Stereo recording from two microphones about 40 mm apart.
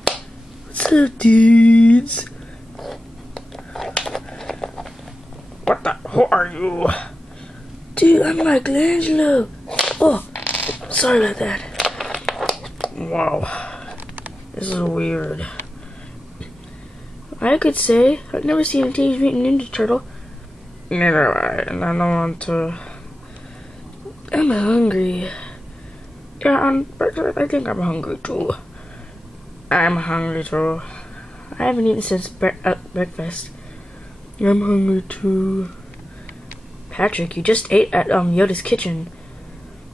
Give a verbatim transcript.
What's up, dudes? What the? Who are you? Dude, I'm Michelangelo. Oh, sorry about that. Wow. This is weird. I could say I've never seen a Teenage Mutant Ninja Turtle. Neither have I, and I don't want to. I'm hungry. Yeah, I'm, I think I'm hungry too. I'm hungry too. I haven't eaten since bre uh, breakfast. I'm hungry too. Patrick, you just ate at um Yoda's kitchen.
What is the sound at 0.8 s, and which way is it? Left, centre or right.
Speech, left.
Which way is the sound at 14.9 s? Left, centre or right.
Left.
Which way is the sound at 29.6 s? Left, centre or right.
Left.